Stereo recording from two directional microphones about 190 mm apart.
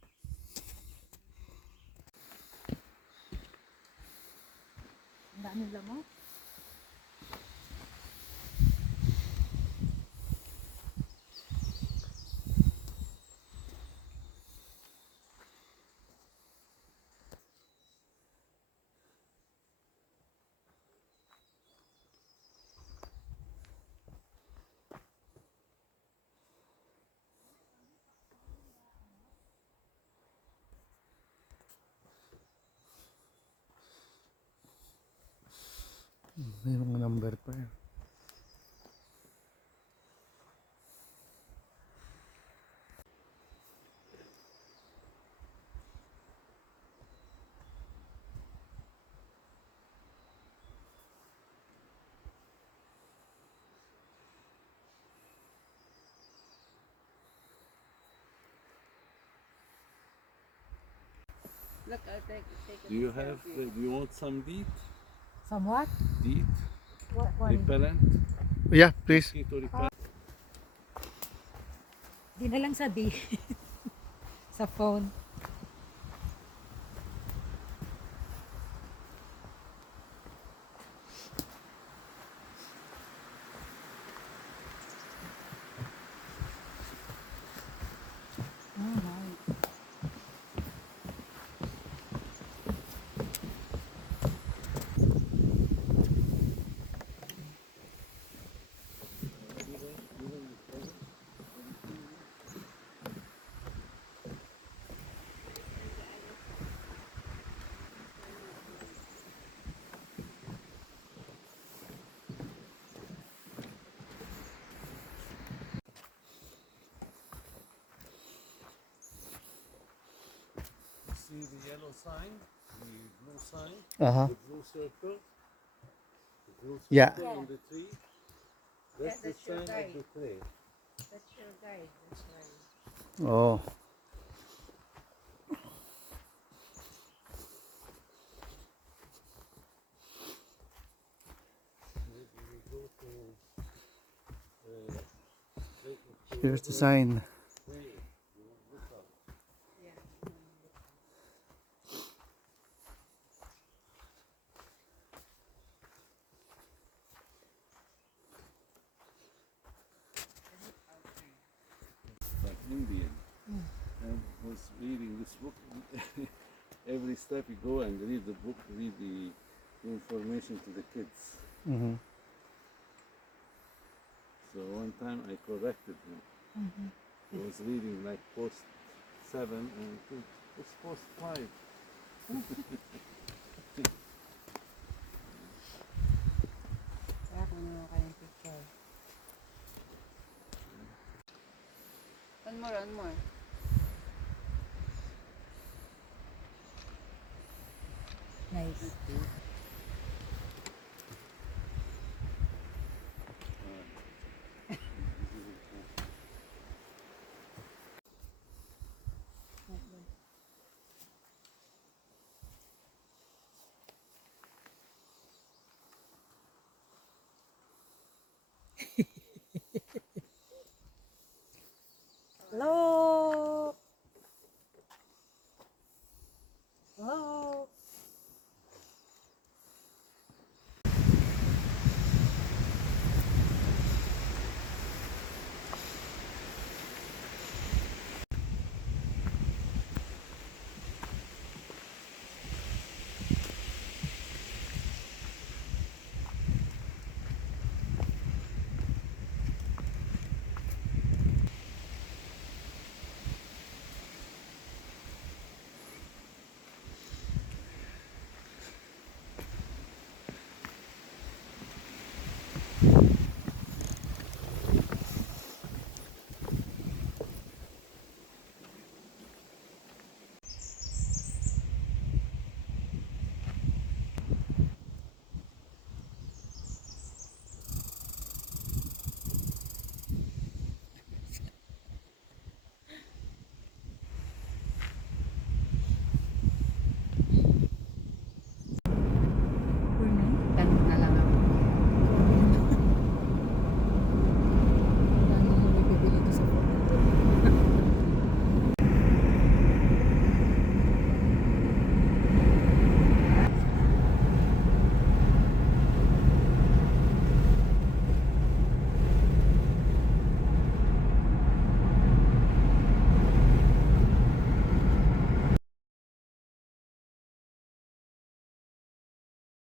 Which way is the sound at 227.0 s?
35° left (ahead or behind).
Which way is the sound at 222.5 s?
Centre (ahead or behind).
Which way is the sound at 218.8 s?
55° right (ahead or behind).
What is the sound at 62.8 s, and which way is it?
Speech, 55° right (ahead or behind).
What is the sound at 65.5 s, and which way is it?
Speech, 20° left (ahead or behind).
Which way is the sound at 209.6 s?
40° left (ahead or behind).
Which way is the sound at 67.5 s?
25° right (ahead or behind).